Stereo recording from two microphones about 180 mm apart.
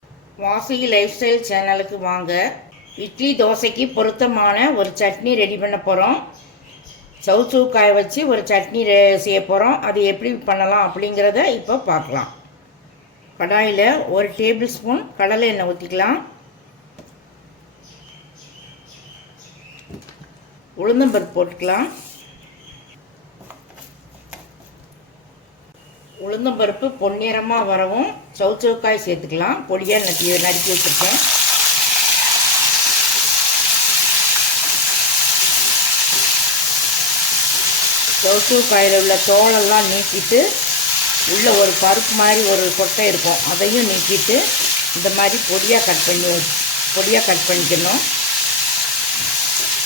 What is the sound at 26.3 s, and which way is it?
Speech, 65° left (ahead or behind).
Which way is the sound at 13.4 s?
65° left (ahead or behind).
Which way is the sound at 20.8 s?
60° left (ahead or behind).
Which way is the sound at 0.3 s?
60° left (ahead or behind).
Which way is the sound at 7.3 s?
60° left (ahead or behind).